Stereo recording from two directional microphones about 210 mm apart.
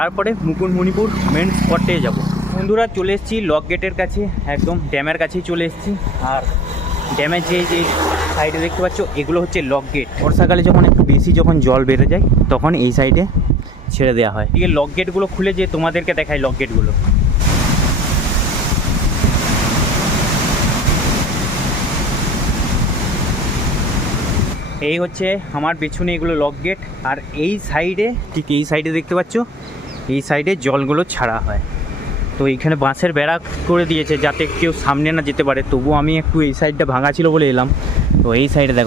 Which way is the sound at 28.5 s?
20° right (ahead or behind).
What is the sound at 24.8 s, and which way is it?
Speech, centre (ahead or behind).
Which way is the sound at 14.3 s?
Centre (ahead or behind).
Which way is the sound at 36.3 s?
15° left (ahead or behind).